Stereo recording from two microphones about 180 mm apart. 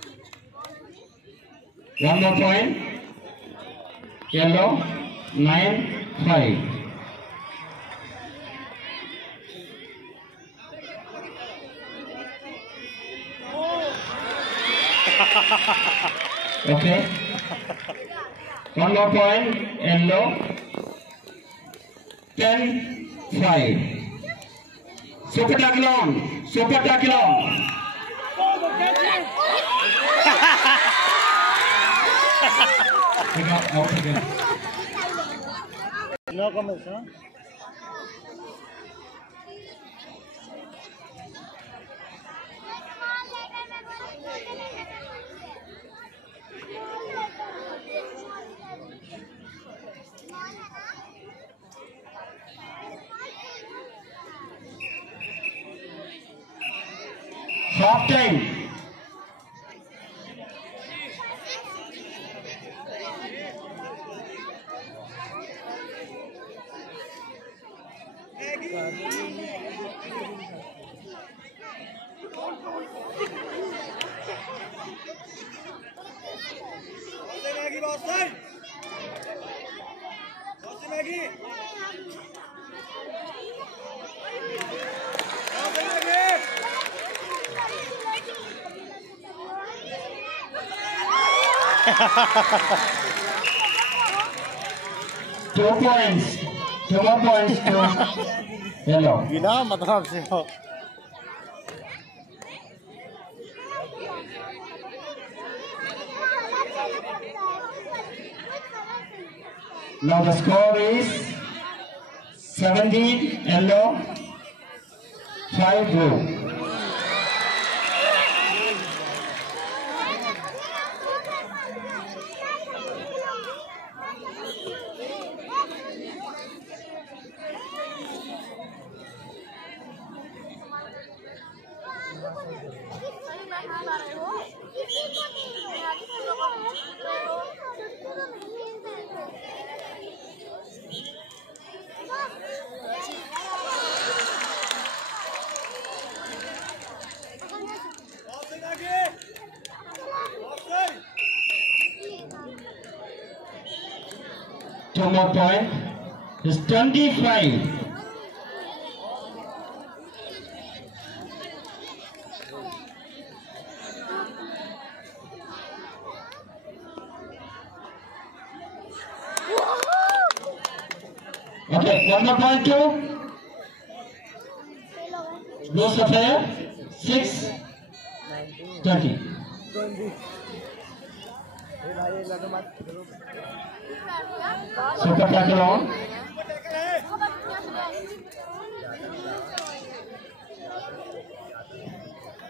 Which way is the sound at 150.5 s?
40° left (ahead or behind).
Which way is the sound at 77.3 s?
45° left (ahead or behind).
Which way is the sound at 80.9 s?
45° left (ahead or behind).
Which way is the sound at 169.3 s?
35° right (ahead or behind).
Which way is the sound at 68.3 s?
45° left (ahead or behind).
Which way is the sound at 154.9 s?
40° left (ahead or behind).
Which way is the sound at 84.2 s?
40° left (ahead or behind).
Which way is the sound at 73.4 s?
40° left (ahead or behind).